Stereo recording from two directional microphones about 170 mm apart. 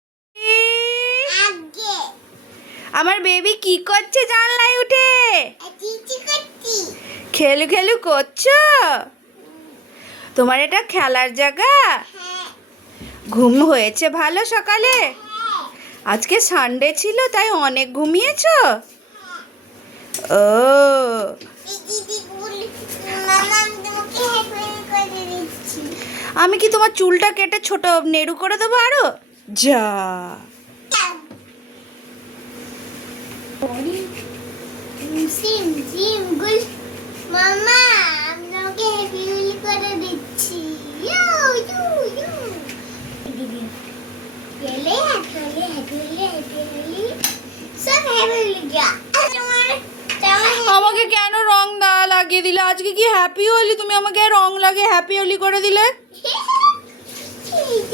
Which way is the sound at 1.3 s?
25° left (ahead or behind).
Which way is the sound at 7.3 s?
10° left (ahead or behind).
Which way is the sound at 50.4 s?
30° left (ahead or behind).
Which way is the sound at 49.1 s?
30° left (ahead or behind).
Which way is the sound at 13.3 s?
20° left (ahead or behind).